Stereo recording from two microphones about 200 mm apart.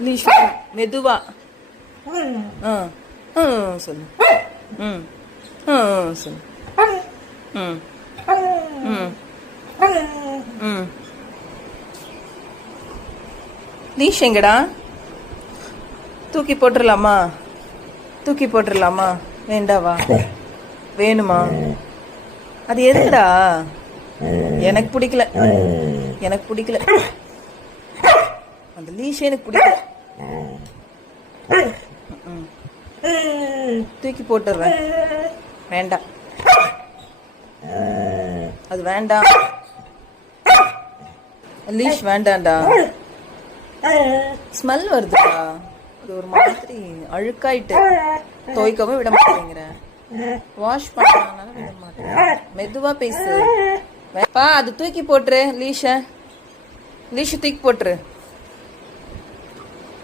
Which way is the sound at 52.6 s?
5° right (ahead or behind).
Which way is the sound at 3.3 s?
10° left (ahead or behind).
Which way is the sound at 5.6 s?
10° left (ahead or behind).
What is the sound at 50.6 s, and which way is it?
A woman's voice, 5° right (ahead or behind).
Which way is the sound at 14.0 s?
Centre (ahead or behind).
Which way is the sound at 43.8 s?
20° right (ahead or behind).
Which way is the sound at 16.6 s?
Centre (ahead or behind).